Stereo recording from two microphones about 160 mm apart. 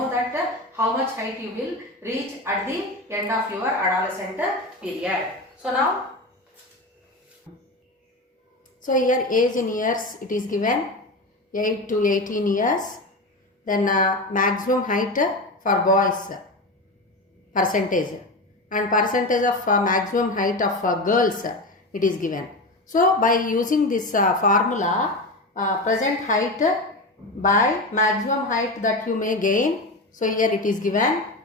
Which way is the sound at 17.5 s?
55° left (ahead or behind).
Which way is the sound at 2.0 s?
15° right (ahead or behind).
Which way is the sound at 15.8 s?
55° left (ahead or behind).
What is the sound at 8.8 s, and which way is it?
Speech, 55° left (ahead or behind).